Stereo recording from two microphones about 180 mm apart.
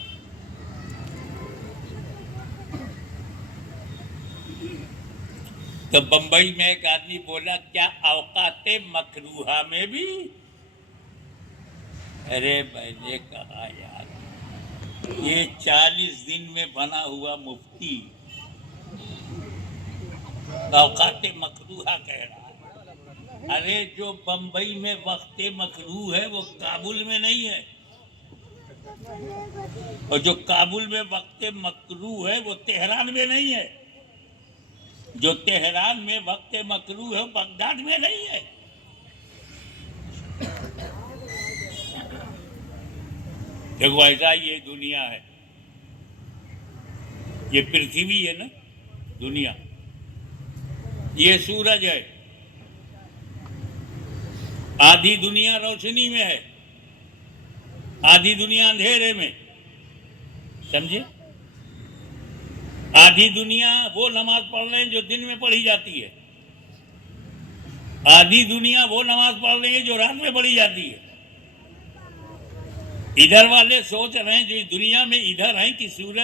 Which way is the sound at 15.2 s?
25° right (ahead or behind).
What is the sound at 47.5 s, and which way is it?
A man's voice, 45° right (ahead or behind).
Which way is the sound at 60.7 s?
45° right (ahead or behind).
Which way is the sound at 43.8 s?
45° right (ahead or behind).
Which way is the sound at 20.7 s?
35° right (ahead or behind).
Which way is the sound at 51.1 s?
45° right (ahead or behind).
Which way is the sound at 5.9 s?
45° right (ahead or behind).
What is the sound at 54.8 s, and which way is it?
A man's voice, 45° right (ahead or behind).